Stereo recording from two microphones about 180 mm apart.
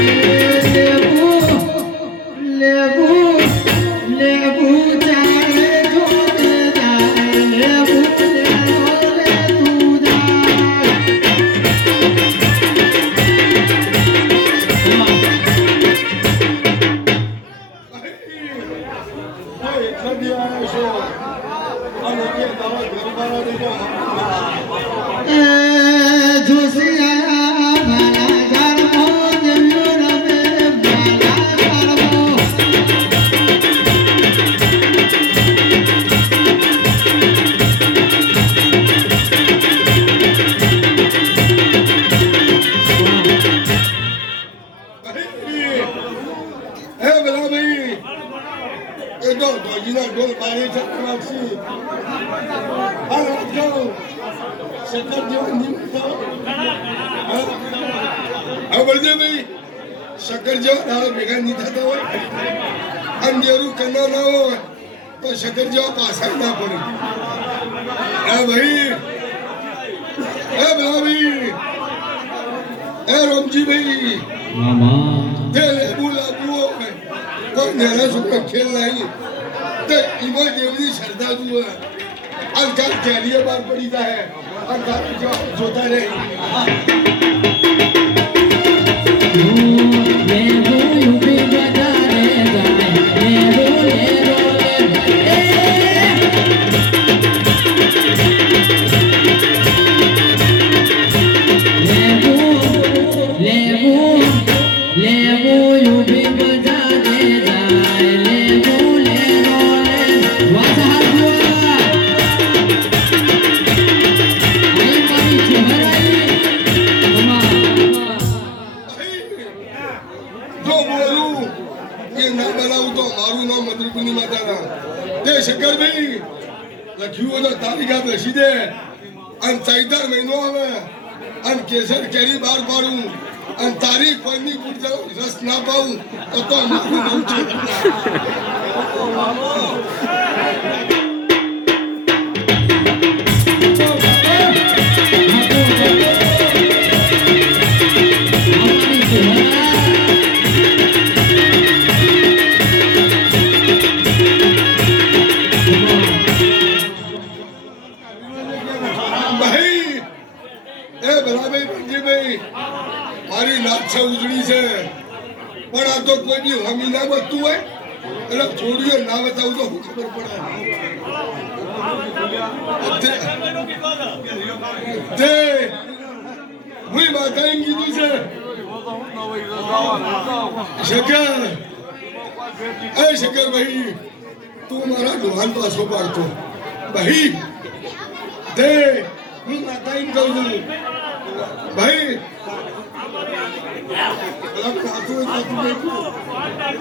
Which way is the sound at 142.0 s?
60° right (ahead or behind).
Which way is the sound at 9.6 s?
55° right (ahead or behind).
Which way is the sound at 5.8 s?
55° right (ahead or behind).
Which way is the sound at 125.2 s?
60° right (ahead or behind).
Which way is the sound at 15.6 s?
55° right (ahead or behind).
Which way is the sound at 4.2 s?
55° left (ahead or behind).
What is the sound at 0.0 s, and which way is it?
Music, 50° left (ahead or behind).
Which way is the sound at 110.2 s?
60° right (ahead or behind).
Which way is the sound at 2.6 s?
55° left (ahead or behind).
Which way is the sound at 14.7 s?
55° left (ahead or behind).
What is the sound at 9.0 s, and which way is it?
Tabla, 55° left (ahead or behind).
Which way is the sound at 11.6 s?
55° right (ahead or behind).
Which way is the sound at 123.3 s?
60° right (ahead or behind).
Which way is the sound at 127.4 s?
60° right (ahead or behind).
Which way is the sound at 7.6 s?
55° right (ahead or behind).